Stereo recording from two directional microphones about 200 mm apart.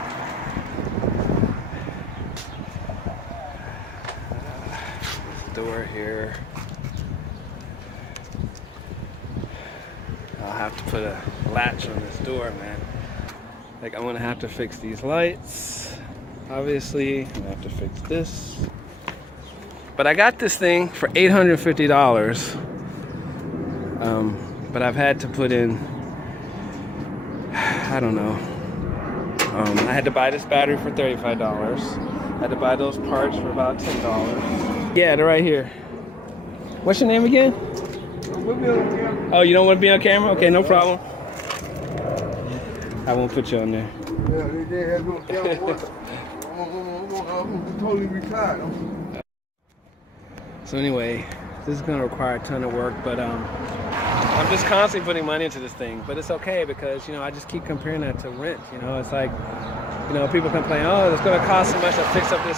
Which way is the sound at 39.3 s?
35° left (ahead or behind).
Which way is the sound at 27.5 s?
Centre (ahead or behind).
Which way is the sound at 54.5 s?
5° left (ahead or behind).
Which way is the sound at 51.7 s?
5° left (ahead or behind).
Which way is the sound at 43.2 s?
30° left (ahead or behind).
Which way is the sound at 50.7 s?
20° left (ahead or behind).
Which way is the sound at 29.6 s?
Centre (ahead or behind).